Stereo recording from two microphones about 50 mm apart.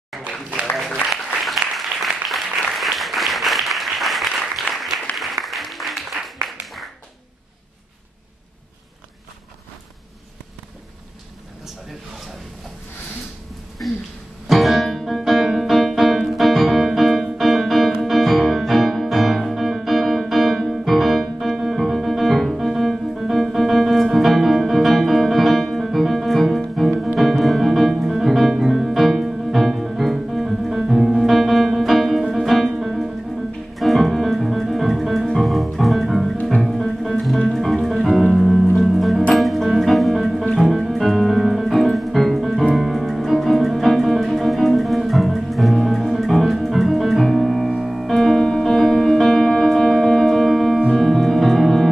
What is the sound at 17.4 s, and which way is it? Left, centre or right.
Music, centre.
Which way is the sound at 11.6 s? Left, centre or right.
Centre.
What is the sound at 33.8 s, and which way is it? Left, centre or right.
Piano, centre.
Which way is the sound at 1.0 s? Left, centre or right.
Centre.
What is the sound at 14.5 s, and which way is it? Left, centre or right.
Music, centre.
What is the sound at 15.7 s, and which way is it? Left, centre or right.
Piano, centre.